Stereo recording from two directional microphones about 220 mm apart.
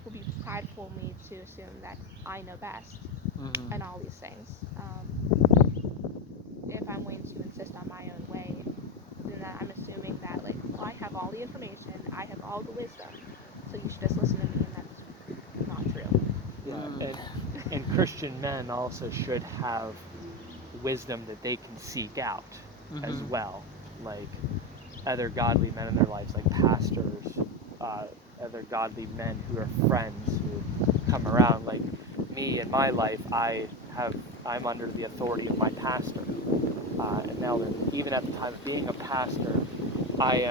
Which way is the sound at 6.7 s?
10° right (ahead or behind).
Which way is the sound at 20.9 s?
15° right (ahead or behind).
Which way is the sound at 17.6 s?
15° right (ahead or behind).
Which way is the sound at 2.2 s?
10° right (ahead or behind).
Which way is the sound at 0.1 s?
10° right (ahead or behind).